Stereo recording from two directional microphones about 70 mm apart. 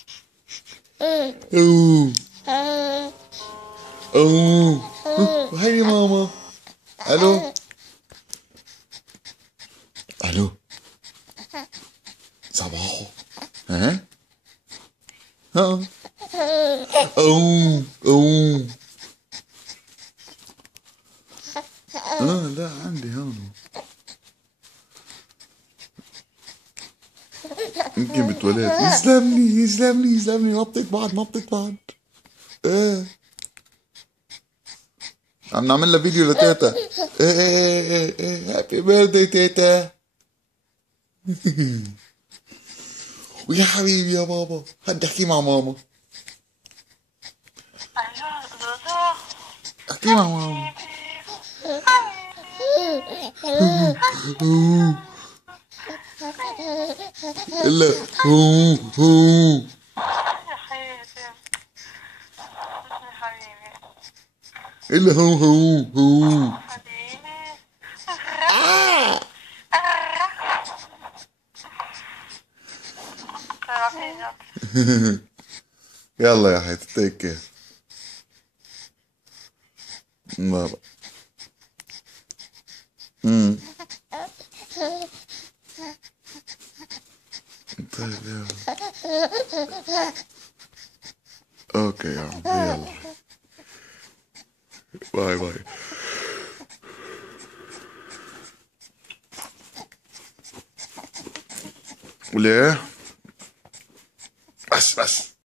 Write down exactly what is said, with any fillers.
Oh. Oh. Hey, Mama. Allô? Allô? Ça va? Hein? Hein? Oh. Oh. اه لا عندي هون يمكن بالتواليت. يسلمني يسلمني يسلمني. نطيت بعد نطيت بعد. ايه عم نعمل لها فيديو لتيتا. ايه ايه ايه ايه هابي بيرثدي تيتا. ويا حبيبي يا بابا هدي احكي مع ماما. احكي مع ماما. لا هو هو يا حبيبي يا حبيبي إلا هو هو هو حبيبي. آه يلا يا حياتي تيك كير. بابا امم طيب يلا اوكي يا عم يلا باي باي. وليه بس بس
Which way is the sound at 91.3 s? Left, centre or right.
Right.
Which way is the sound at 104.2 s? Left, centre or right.
Right.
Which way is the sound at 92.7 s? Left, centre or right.
Centre.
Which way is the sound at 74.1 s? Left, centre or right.
Right.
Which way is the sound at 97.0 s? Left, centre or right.
Centre.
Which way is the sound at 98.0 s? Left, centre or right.
Right.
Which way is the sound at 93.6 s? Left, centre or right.
Right.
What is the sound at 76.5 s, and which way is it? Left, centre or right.
Speech, right.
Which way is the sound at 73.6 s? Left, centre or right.
Right.